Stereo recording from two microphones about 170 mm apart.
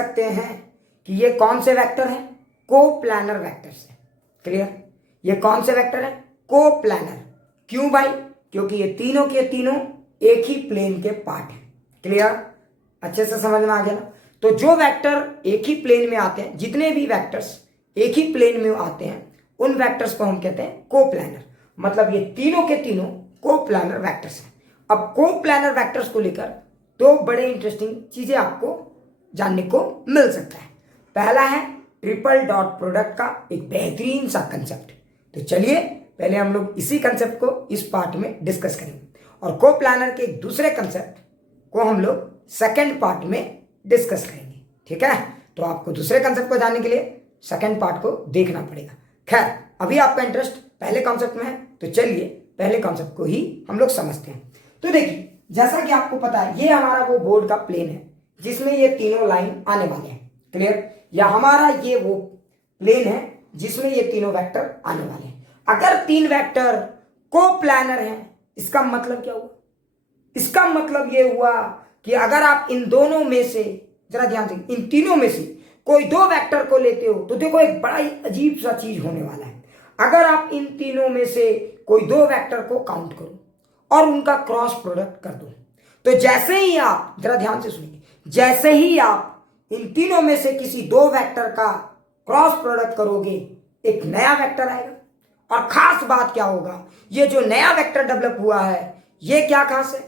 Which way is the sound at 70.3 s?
15° right (ahead or behind).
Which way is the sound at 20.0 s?
5° right (ahead or behind).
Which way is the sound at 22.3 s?
10° right (ahead or behind).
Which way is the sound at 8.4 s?
10° right (ahead or behind).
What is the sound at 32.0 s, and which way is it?
Speech, 15° right (ahead or behind).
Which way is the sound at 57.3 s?
15° right (ahead or behind).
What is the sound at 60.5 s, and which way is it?
Speech, 30° right (ahead or behind).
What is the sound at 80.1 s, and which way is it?
A woman's voice, 10° right (ahead or behind).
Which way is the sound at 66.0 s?
Centre (ahead or behind).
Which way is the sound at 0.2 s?
15° right (ahead or behind).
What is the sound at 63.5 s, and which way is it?
Speech, 20° right (ahead or behind).